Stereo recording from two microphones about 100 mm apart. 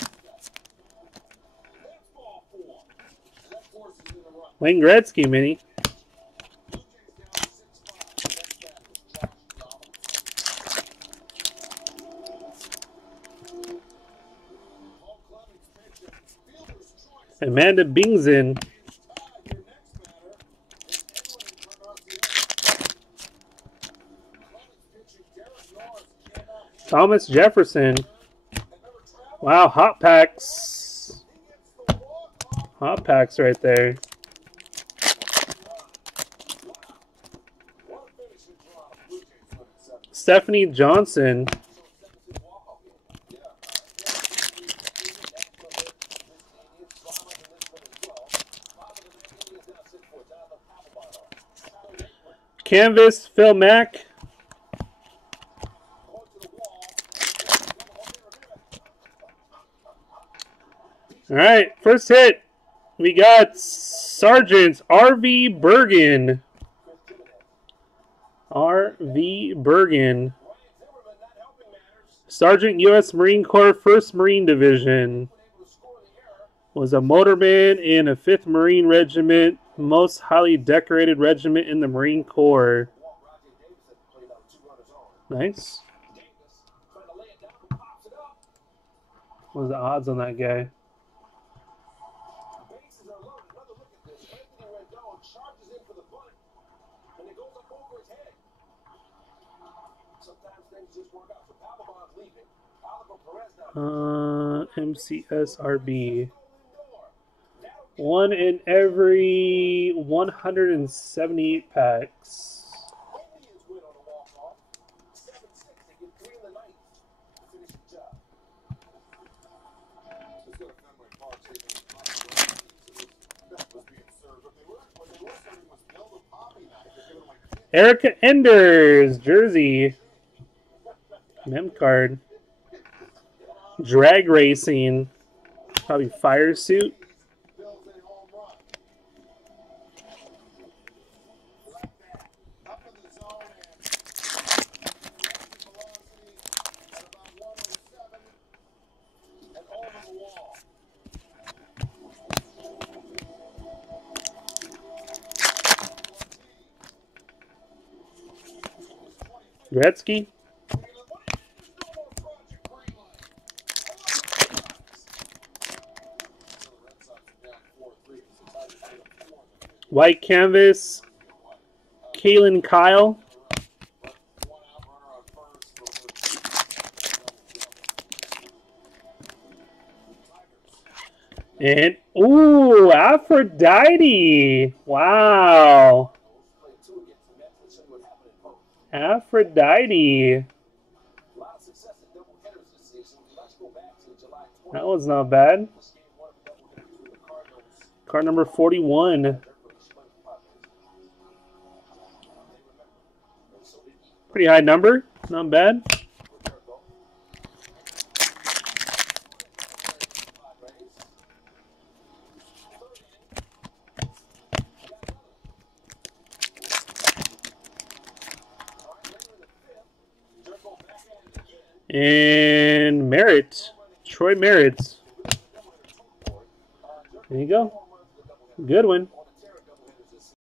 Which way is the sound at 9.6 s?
Centre (ahead or behind).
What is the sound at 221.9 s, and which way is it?
Speech, centre (ahead or behind).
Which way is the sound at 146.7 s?
5° left (ahead or behind).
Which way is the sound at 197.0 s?
25° right (ahead or behind).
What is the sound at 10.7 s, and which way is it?
Crunch, 15° right (ahead or behind).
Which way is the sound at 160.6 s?
20° left (ahead or behind).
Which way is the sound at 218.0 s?
15° left (ahead or behind).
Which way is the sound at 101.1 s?
15° left (ahead or behind).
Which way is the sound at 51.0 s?
Centre (ahead or behind).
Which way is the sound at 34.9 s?
10° right (ahead or behind).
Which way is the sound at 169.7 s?
Centre (ahead or behind).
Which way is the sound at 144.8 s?
10° right (ahead or behind).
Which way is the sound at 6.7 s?
20° right (ahead or behind).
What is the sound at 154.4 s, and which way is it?
Music, 5° right (ahead or behind).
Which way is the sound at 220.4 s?
10° right (ahead or behind).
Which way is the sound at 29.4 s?
10° left (ahead or behind).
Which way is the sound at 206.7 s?
5° left (ahead or behind).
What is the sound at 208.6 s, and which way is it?
Crumpling, 5° right (ahead or behind).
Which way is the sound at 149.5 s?
20° right (ahead or behind).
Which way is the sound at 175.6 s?
5° right (ahead or behind).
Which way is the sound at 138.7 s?
10° right (ahead or behind).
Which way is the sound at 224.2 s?
10° left (ahead or behind).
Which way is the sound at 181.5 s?
5° left (ahead or behind).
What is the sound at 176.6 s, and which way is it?
Single-lens reflex camera, 20° right (ahead or behind).